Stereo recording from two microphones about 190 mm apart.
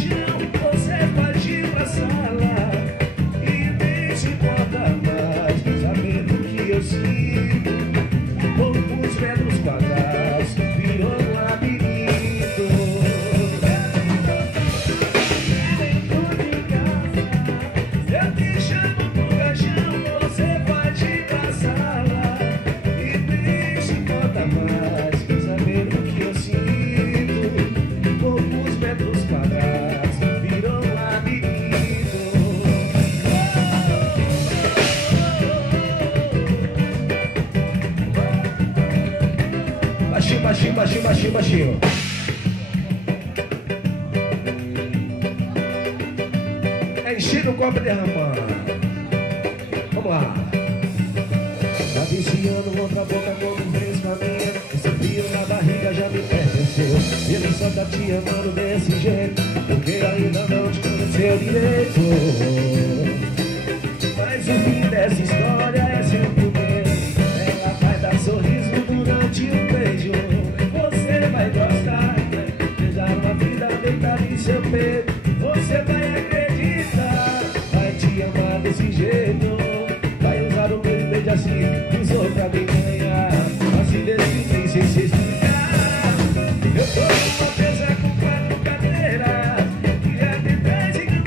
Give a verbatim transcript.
Baixinho, baixinho, baixinho, baixinho. É enchendo o copo e derramando. Vamos lá. Tá viciando outra boca como fez com a minha. Esse frio na barriga já me pertenceu. Ele só tá te amando desse jeito porque ainda não te conheceu direito. Mas o fim dessa história é sempre o mesmo. Ela vai dar sorriso durante um beijo. Você vai gostar, beijar uma vida deitada em seu peito. Você vai acreditar, vai te amar desse jeito. Vai usar o beijo desde assim, usou pra me ganhar. Assim desse nem sei se explicar. Eu tô numa mesa com quatro cadeiras, e é de trás e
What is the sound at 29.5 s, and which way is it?
Music, 45° left (ahead or behind).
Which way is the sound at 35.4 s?
45° left (ahead or behind).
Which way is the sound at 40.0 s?
45° left (ahead or behind).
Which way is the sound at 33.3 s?
45° left (ahead or behind).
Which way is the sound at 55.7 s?
45° left (ahead or behind).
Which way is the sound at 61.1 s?
45° left (ahead or behind).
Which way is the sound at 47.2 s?
45° left (ahead or behind).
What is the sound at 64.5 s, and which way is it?
Music, 50° left (ahead or behind).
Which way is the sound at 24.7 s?
45° left (ahead or behind).